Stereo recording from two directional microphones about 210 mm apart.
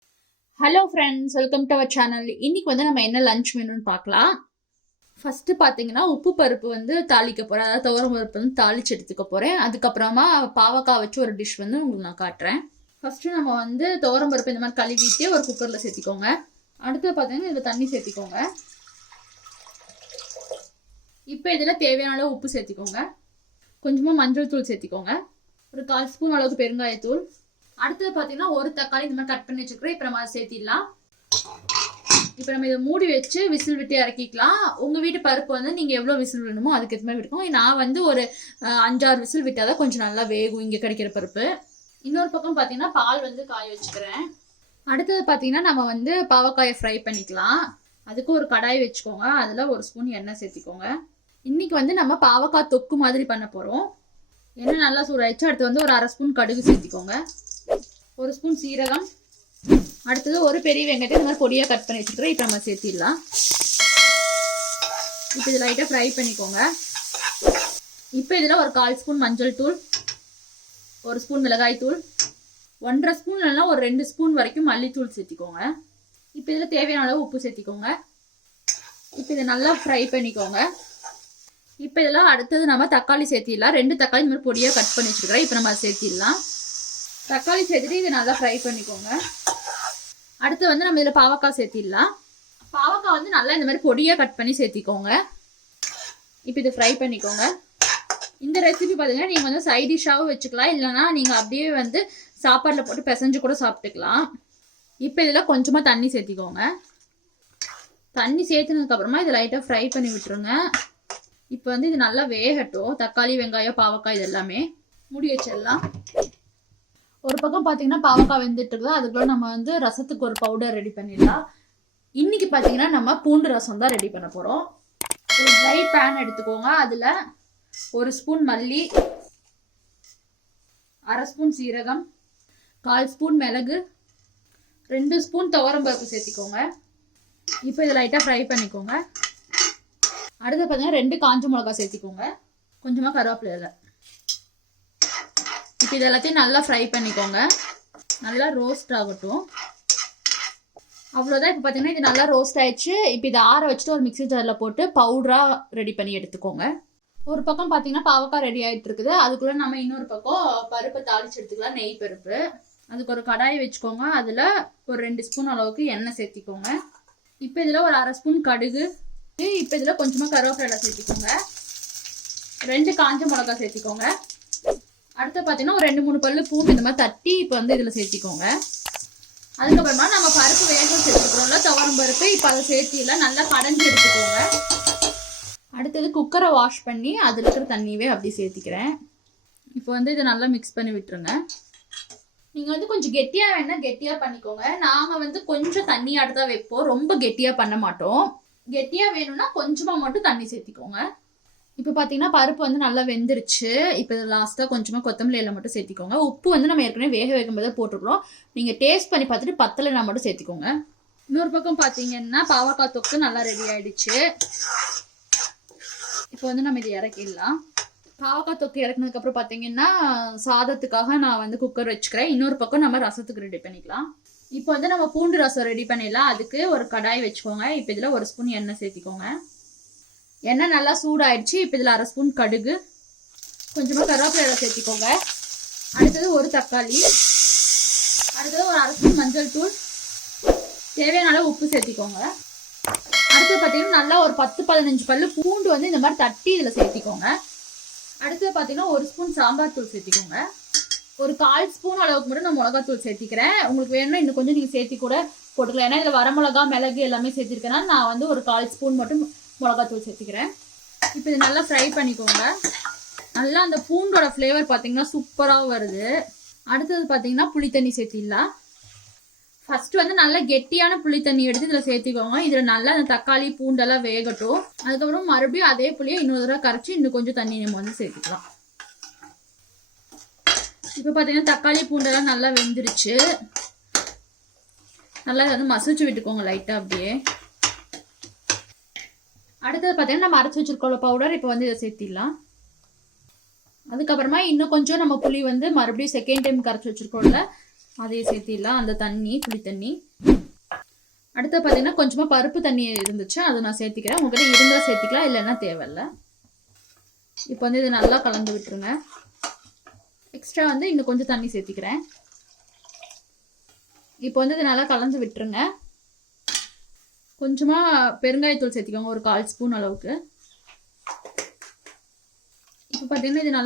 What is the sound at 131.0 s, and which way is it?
A woman's voice, 55° left (ahead or behind).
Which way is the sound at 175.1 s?
55° left (ahead or behind).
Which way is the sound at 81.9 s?
55° left (ahead or behind).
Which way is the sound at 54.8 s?
55° left (ahead or behind).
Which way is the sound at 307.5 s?
45° left (ahead or behind).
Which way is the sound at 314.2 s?
40° left (ahead or behind).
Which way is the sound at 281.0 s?
55° left (ahead or behind).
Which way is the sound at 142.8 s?
55° left (ahead or behind).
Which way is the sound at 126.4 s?
55° left (ahead or behind).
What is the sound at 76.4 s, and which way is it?
Speech, 55° left (ahead or behind).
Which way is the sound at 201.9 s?
35° left (ahead or behind).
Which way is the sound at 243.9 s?
40° left (ahead or behind).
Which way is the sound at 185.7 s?
35° left (ahead or behind).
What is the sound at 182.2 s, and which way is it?
Speech, 50° left (ahead or behind).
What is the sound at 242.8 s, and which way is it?
Bell, centre (ahead or behind).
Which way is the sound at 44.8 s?
50° left (ahead or behind).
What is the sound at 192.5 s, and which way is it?
A woman's voice, 25° left (ahead or behind).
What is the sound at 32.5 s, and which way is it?
A woman's voice, 50° left (ahead or behind).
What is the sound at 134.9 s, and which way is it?
A woman's voice, 55° left (ahead or behind).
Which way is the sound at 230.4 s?
45° left (ahead or behind).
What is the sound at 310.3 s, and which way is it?
Speech, 45° left (ahead or behind).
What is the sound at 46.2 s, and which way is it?
A woman's voice, 40° left (ahead or behind).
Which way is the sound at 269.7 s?
50° left (ahead or behind).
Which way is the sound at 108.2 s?
50° left (ahead or behind).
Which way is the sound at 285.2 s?
50° left (ahead or behind).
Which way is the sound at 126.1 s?
Centre (ahead or behind).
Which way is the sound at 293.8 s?
45° left (ahead or behind).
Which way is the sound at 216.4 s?
45° left (ahead or behind).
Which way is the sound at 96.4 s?
45° left (ahead or behind).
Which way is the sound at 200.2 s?
45° left (ahead or behind).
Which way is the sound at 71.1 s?
55° left (ahead or behind).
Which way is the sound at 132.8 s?
45° left (ahead or behind).